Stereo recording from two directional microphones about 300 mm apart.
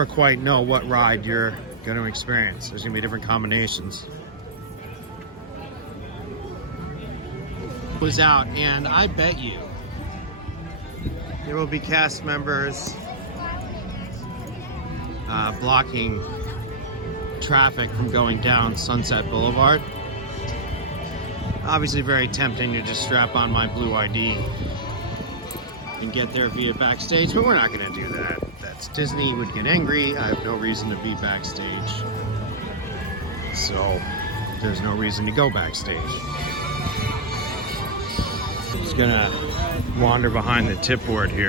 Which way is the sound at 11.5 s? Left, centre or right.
Centre.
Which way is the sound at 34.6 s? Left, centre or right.
Centre.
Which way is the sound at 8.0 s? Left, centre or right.
Centre.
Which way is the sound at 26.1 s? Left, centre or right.
Centre.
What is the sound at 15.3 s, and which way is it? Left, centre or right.
Speech, centre.